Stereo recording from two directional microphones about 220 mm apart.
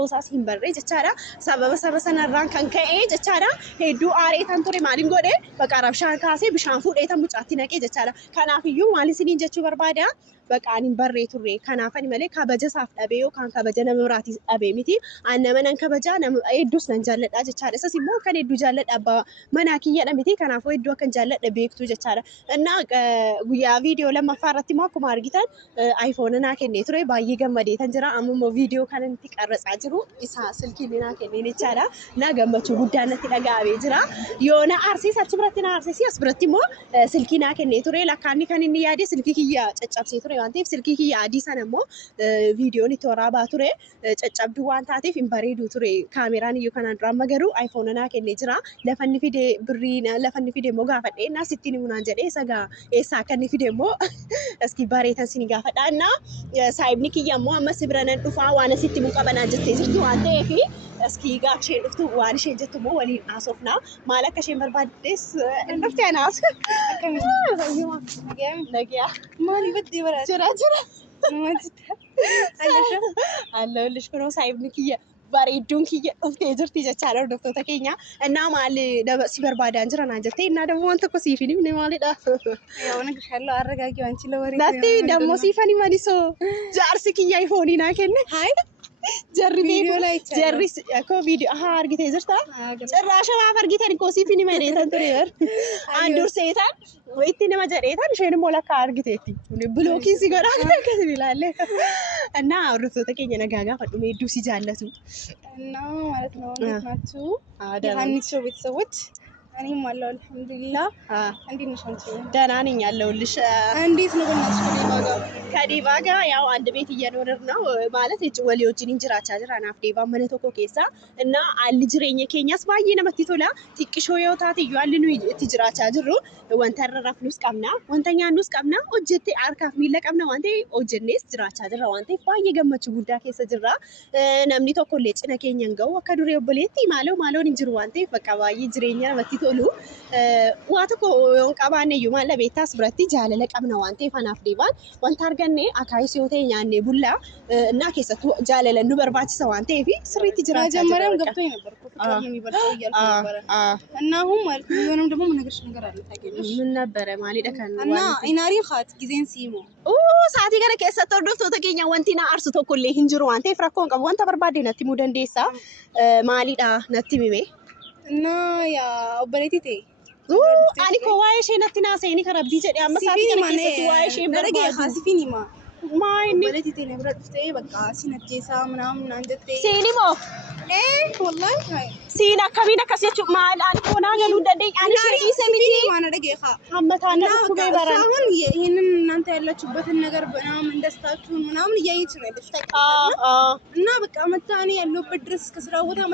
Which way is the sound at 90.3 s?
45° right (ahead or behind).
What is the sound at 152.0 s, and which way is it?
A woman's voice, 55° right (ahead or behind).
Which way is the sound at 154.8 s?
50° right (ahead or behind).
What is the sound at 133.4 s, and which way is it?
A woman's voice, 70° right (ahead or behind).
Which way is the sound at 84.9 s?
45° right (ahead or behind).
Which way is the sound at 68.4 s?
25° right (ahead or behind).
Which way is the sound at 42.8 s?
55° right (ahead or behind).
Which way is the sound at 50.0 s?
80° right.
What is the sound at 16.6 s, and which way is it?
Speech, 25° right (ahead or behind).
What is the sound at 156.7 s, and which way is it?
Speech, 40° right (ahead or behind).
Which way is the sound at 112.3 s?
65° right (ahead or behind).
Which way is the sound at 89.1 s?
45° right (ahead or behind).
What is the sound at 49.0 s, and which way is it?
Speech, 75° right (ahead or behind).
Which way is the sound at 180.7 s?
45° right (ahead or behind).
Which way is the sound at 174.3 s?
40° right (ahead or behind).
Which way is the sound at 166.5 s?
45° right (ahead or behind).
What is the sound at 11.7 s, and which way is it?
A woman's voice, 50° right (ahead or behind).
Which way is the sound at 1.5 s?
65° right (ahead or behind).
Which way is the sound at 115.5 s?
55° right (ahead or behind).